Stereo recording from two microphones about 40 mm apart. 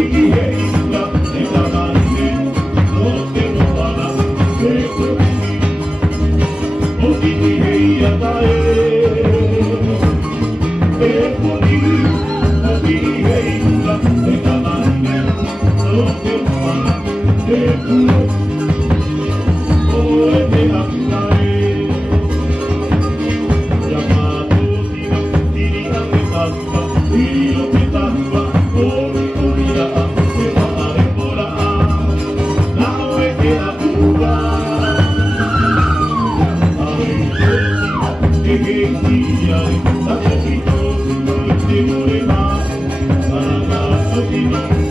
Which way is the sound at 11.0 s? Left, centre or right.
Centre.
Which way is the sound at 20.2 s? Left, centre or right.
Centre.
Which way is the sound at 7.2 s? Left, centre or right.
Right.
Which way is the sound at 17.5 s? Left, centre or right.
Right.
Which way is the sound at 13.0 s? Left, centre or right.
Right.